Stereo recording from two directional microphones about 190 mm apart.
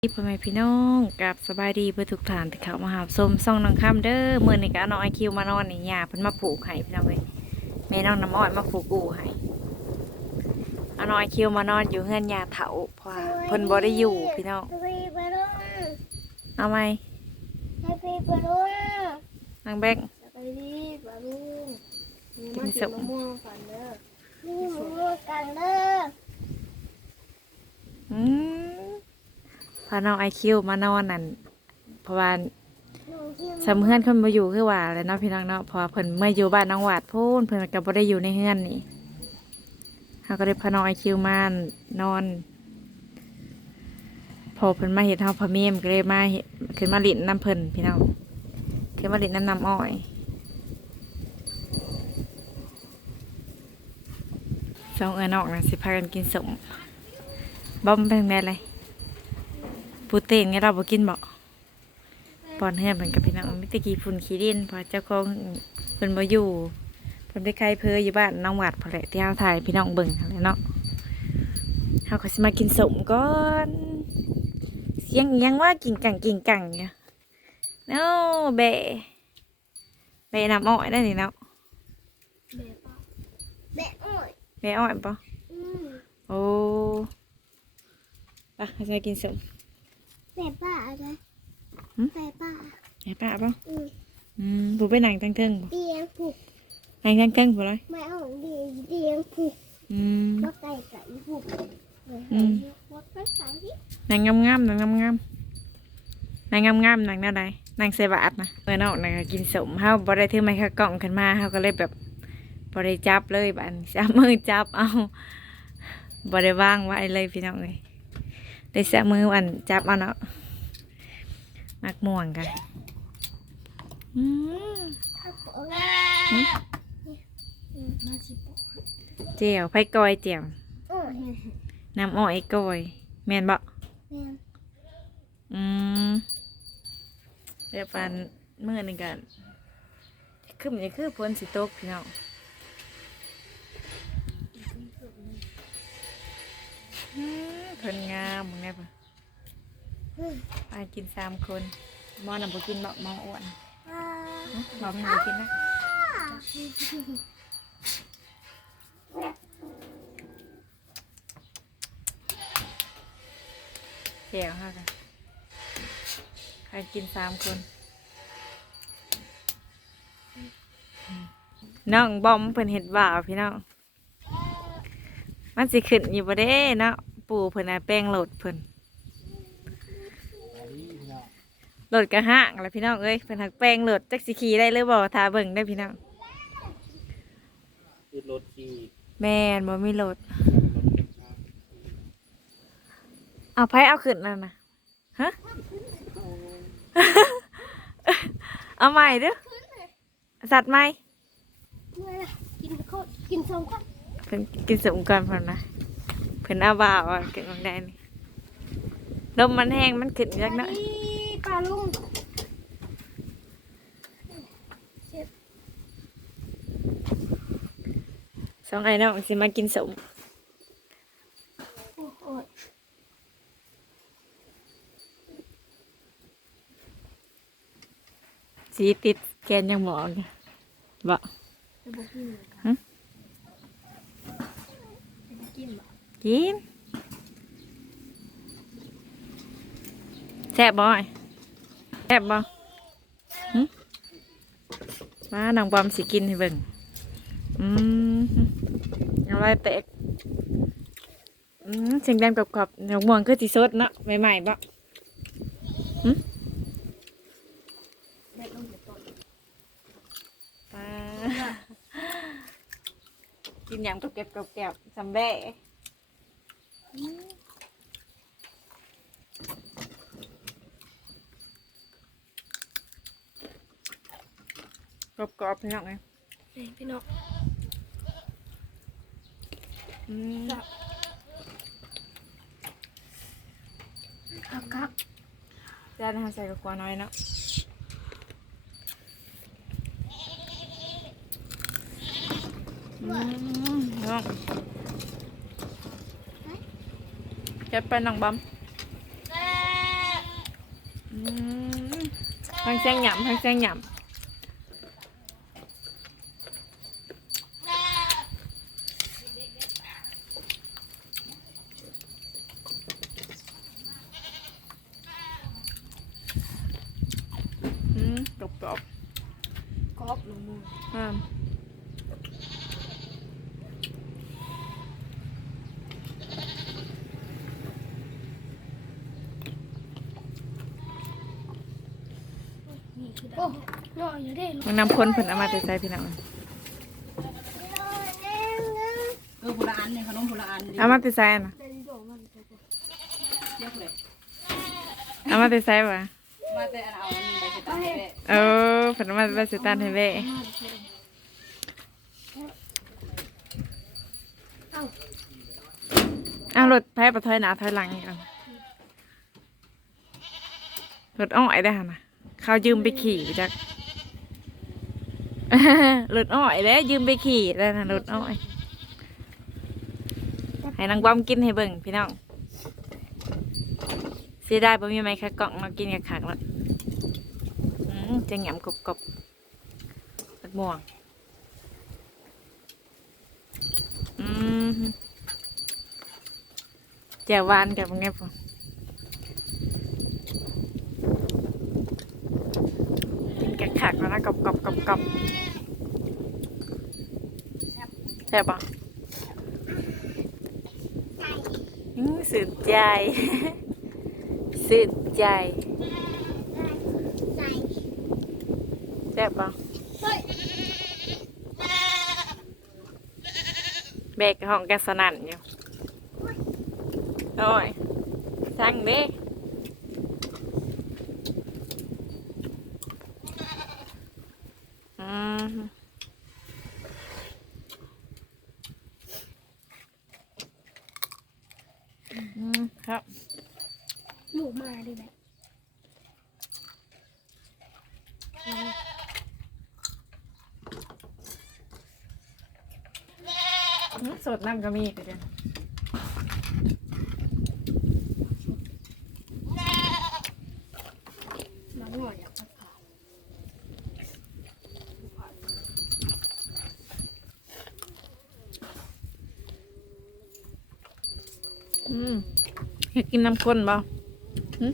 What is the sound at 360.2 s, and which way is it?
Goat, 35° left (ahead or behind).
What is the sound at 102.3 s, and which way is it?
A child's voice, 45° right (ahead or behind).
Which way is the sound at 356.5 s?
25° right (ahead or behind).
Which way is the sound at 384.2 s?
Centre (ahead or behind).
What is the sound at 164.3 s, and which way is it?
Speech, 15° left (ahead or behind).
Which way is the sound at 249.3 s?
20° right (ahead or behind).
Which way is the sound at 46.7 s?
20° right (ahead or behind).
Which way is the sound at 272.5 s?
5° right (ahead or behind).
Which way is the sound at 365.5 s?
20° right (ahead or behind).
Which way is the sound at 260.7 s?
5° left (ahead or behind).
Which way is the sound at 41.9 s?
Centre (ahead or behind).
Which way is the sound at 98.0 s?
20° right (ahead or behind).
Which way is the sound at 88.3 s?
30° right (ahead or behind).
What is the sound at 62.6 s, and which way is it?
Speech, 10° right (ahead or behind).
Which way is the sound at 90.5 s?
30° right (ahead or behind).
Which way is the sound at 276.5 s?
35° right (ahead or behind).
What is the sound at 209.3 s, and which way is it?
Speech, centre (ahead or behind).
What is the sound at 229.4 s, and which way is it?
A woman's voice, 15° right (ahead or behind).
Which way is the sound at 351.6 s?
30° right (ahead or behind).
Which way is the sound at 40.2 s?
15° right (ahead or behind).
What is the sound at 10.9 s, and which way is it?
Speech, 5° right (ahead or behind).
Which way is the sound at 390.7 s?
30° right (ahead or behind).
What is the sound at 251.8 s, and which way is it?
Speech, 10° right (ahead or behind).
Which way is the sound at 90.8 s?
50° right (ahead or behind).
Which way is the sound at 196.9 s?
10° right (ahead or behind).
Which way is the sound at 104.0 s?
20° right (ahead or behind).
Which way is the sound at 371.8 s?
Centre (ahead or behind).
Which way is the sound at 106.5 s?
10° right (ahead or behind).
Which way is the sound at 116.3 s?
10° right (ahead or behind).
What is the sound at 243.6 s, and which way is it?
Speech, 30° right (ahead or behind).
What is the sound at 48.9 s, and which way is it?
Speech, 20° right (ahead or behind).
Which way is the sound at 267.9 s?
45° right (ahead or behind).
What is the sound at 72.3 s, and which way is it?
Speech, 25° right (ahead or behind).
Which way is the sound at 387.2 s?
15° right (ahead or behind).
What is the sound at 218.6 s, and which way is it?
A woman's voice, 20° right (ahead or behind).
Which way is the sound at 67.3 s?
15° right (ahead or behind).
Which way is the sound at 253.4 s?
35° right (ahead or behind).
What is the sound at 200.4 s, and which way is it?
A woman's voice, 15° right (ahead or behind).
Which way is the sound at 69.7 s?
20° right (ahead or behind).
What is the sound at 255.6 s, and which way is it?
Sheep, 55° right (ahead or behind).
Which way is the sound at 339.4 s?
10° right (ahead or behind).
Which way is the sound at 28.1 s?
Centre (ahead or behind).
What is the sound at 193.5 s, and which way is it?
Speech, 5° left (ahead or behind).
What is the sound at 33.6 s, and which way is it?
A woman's voice, 20° right (ahead or behind).